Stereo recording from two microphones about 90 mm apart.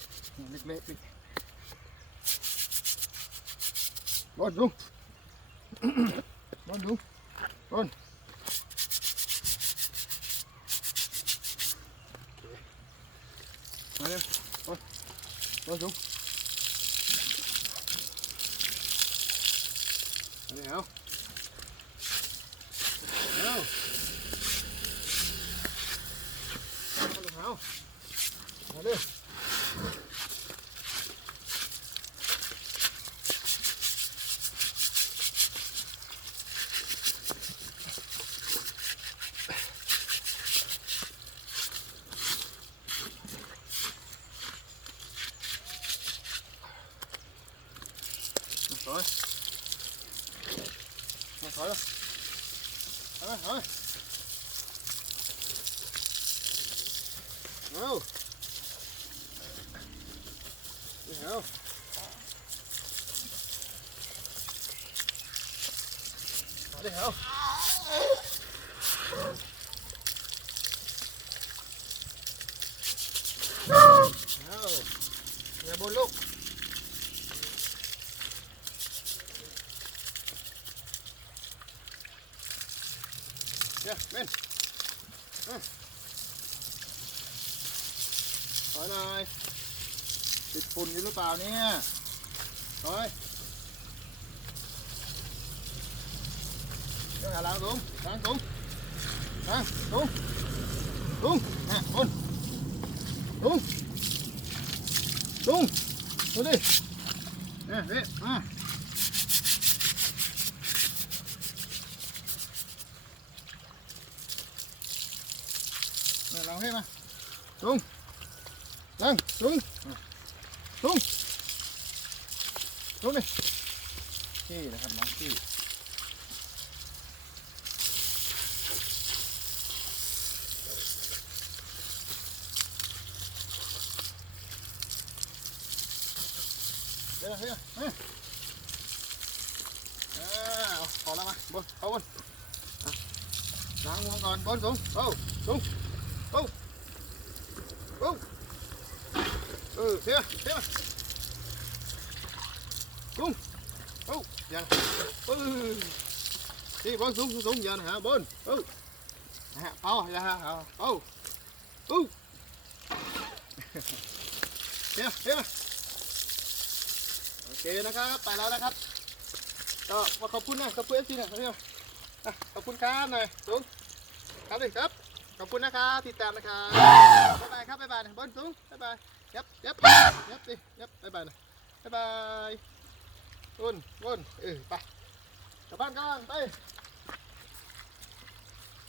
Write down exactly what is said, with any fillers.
เล็กๆบอลลุงบอลลุงบอลมาเร็วบอลบอลลุงเร็วเร็วมาเร็วถอยมาถอยแล้วถอยถอยเอาเอามาดิเอาเอาอย่าบนลูกเดี๋ยวเม่นถอยหน่อยติดฝุ่นอยู่หรือเปล่าเนี่ยถอยเดี๋ยวหาล้างตุ้งล้างตุ้งล้างตุ้งตุ้งฮะคนตุ้งตุ้งดูดิเนี่ยเด็ดมาเนี่ยล้างให้มาตุ้งล้างตุ้งตุ้งตุ้งดิขี้นะครับน้องขี้เดี๋ยวเดี๋ยวเฮ้ยเอาพอแล้วมาบนเอาบนล้างมือก่อนบนตุ้งเอาตุ้งตุ้งตุ้งเออเสียเสียตุ้งโอ้ยันเออที่บอลตุ้งตุ้งยันหาบอลเออฮะเอาอย่าฮะเอาเอาอู้เสียเสียโอเคนะครับไปแล้วนะครับก็ขอบคุณนะขอบคุณเอฟซีนะขอบคุณครับหน่อยตุ้งครับดิครับขอบคุณนะครับติดตามนะครับบ๊ายบายครับบ๊ายบายบอลตุ้งบ๊ายบายยับยับยับดิยับบ๊ายบายนะบ๊ายบายวนวนเออไปกลับบ้านกันไป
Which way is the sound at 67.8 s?
40° right (ahead or behind).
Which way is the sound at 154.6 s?
5° right (ahead or behind).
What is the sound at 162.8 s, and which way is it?
Vehicle, 50° left (ahead or behind).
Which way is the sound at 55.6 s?
50° right (ahead or behind).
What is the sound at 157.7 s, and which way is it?
Speech, 10° left (ahead or behind).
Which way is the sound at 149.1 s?
Centre (ahead or behind).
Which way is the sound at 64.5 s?
30° right (ahead or behind).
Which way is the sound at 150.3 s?
55° right (ahead or behind).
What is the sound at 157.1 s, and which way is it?
Speech, 55° right (ahead or behind).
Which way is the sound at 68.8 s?
20° right (ahead or behind).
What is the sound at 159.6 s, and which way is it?
Speech, 15° left (ahead or behind).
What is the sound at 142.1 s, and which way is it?
Water, 55° right (ahead or behind).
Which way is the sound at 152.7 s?
45° right (ahead or behind).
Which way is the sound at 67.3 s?
40° right (ahead or behind).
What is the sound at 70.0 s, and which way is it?
Water, 45° right (ahead or behind).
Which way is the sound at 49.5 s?
30° right (ahead or behind).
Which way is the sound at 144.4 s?
50° right (ahead or behind).